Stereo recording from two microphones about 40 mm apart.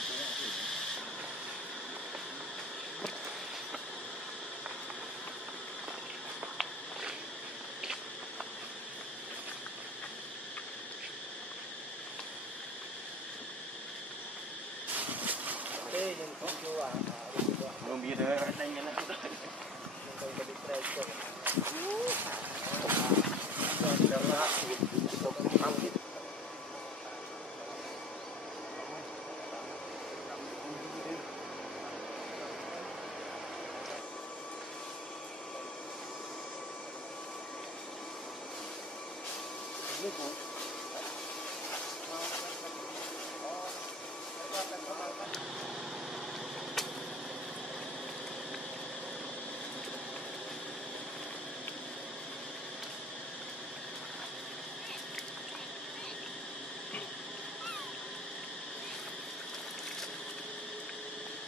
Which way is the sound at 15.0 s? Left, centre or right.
Right.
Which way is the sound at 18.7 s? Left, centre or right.
Centre.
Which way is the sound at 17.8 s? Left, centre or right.
Centre.